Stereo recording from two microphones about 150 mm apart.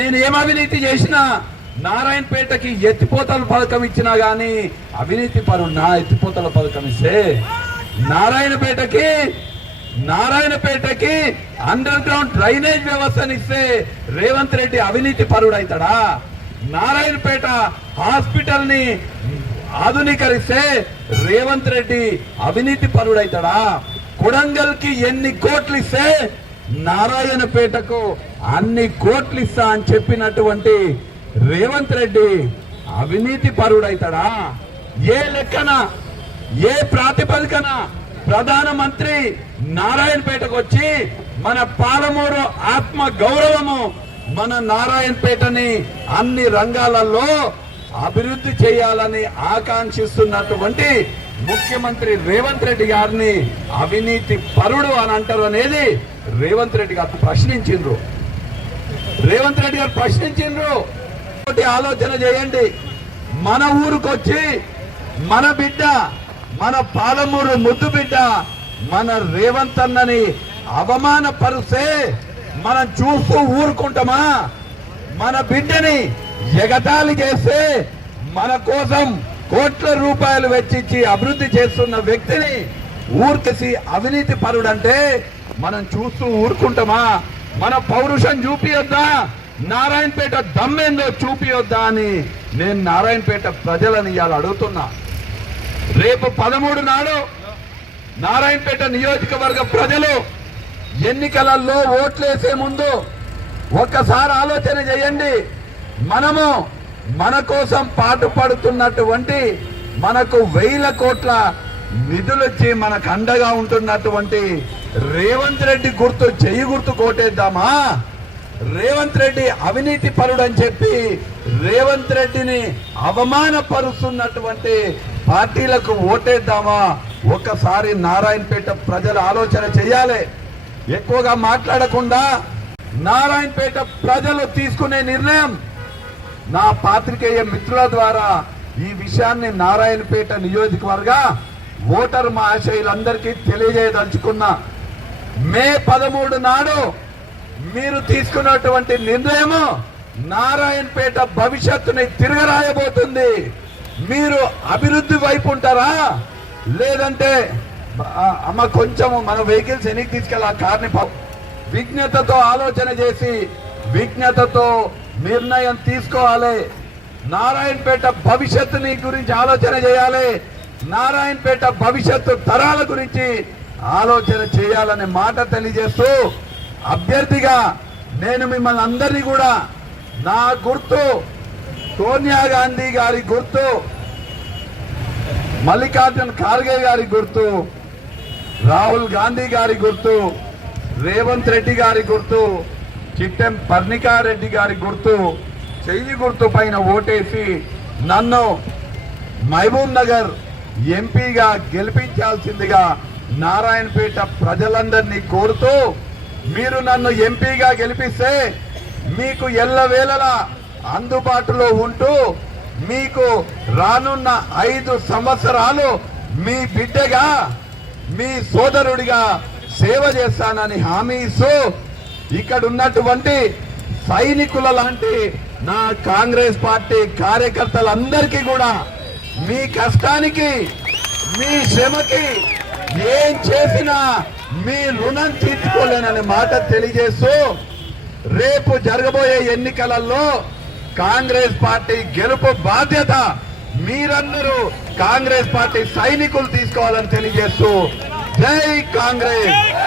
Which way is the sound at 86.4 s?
Centre (ahead or behind).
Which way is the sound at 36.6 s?
15° right (ahead or behind).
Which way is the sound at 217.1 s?
10° right (ahead or behind).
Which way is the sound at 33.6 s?
10° right (ahead or behind).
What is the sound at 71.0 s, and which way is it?
A man's voice, 10° right (ahead or behind).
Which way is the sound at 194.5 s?
5° right (ahead or behind).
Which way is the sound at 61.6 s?
10° right (ahead or behind).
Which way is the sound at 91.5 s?
20° left (ahead or behind).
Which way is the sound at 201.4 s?
10° right (ahead or behind).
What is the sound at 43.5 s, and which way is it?
A man's voice, 15° right (ahead or behind).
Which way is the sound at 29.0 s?
15° right (ahead or behind).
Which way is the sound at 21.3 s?
10° left (ahead or behind).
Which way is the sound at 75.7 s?
10° left (ahead or behind).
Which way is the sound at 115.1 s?
10° left (ahead or behind).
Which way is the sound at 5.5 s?
10° right (ahead or behind).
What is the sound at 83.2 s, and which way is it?
A man's voice, 10° right (ahead or behind).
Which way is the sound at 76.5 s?
10° right (ahead or behind).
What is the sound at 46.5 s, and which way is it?
A man's voice, 15° right (ahead or behind).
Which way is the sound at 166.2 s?
Centre (ahead or behind).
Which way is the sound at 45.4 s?
10° left (ahead or behind).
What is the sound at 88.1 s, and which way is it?
A man's voice, 15° left (ahead or behind).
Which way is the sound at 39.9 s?
15° right (ahead or behind).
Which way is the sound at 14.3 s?
10° right (ahead or behind).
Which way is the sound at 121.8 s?
10° right (ahead or behind).